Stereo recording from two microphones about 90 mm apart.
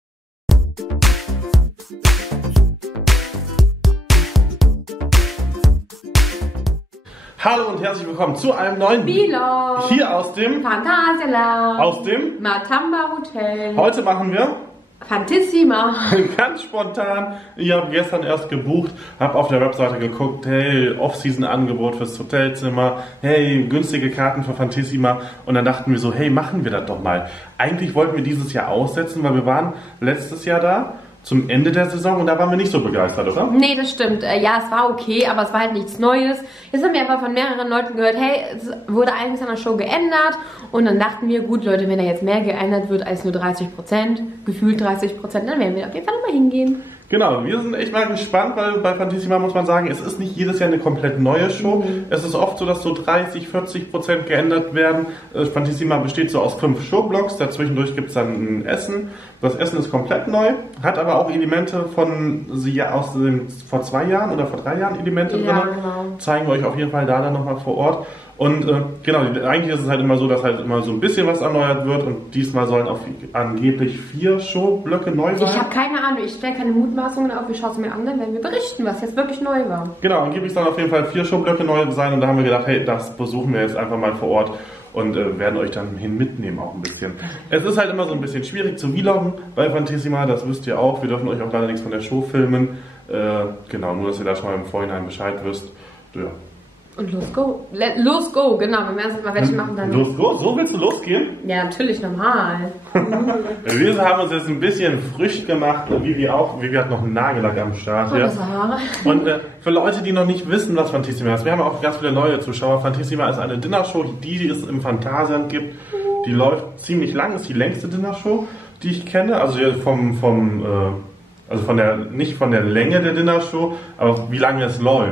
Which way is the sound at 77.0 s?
20° right (ahead or behind).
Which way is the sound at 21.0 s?
10° right (ahead or behind).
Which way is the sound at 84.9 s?
15° right (ahead or behind).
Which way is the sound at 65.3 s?
20° left (ahead or behind).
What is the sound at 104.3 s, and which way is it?
A man's voice, 10° right (ahead or behind).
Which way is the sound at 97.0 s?
20° right (ahead or behind).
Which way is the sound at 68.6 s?
15° right (ahead or behind).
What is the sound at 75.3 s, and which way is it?
A woman's voice, 20° left (ahead or behind).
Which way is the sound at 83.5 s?
5° right (ahead or behind).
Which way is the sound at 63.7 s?
15° right (ahead or behind).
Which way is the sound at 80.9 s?
5° right (ahead or behind).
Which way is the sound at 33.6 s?
Centre (ahead or behind).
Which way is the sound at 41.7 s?
Centre (ahead or behind).